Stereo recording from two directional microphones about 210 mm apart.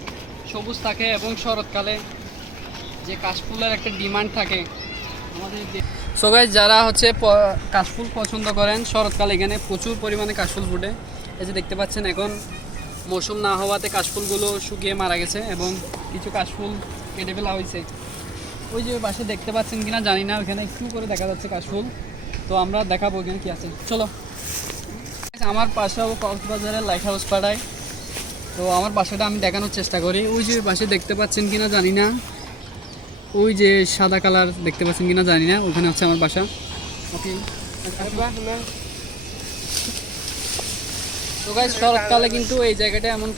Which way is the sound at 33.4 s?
55° left (ahead or behind).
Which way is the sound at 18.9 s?
5° left (ahead or behind).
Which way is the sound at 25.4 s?
Centre (ahead or behind).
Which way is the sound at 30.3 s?
60° left (ahead or behind).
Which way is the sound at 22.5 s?
30° right (ahead or behind).